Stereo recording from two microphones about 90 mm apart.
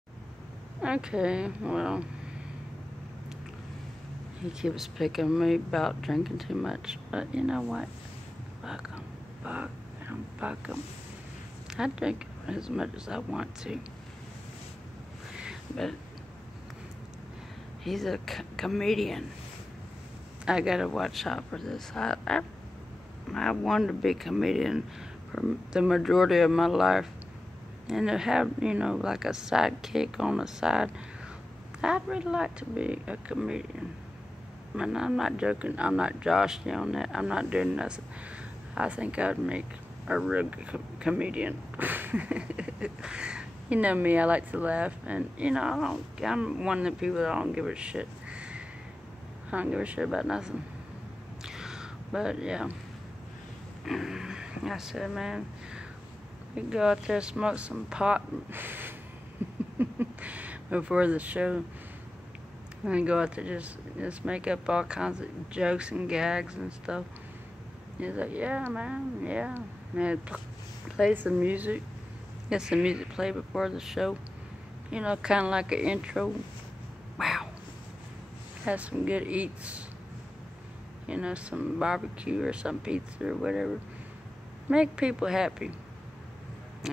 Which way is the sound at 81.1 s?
10° right (ahead or behind).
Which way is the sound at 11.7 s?
10° right (ahead or behind).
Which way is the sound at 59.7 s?
20° right (ahead or behind).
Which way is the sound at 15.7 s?
5° left (ahead or behind).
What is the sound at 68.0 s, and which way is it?
Speech, 15° right (ahead or behind).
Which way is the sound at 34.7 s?
5° right (ahead or behind).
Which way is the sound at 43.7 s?
15° right (ahead or behind).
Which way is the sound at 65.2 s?
10° right (ahead or behind).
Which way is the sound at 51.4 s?
5° right (ahead or behind).